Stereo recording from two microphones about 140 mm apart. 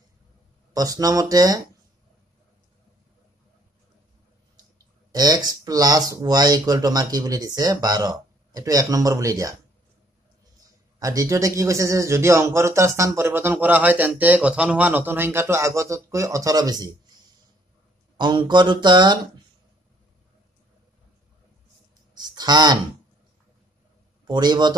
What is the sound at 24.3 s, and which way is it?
Mantra, 30° right (ahead or behind).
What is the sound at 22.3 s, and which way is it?
Speech, 30° right (ahead or behind).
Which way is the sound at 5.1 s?
30° right (ahead or behind).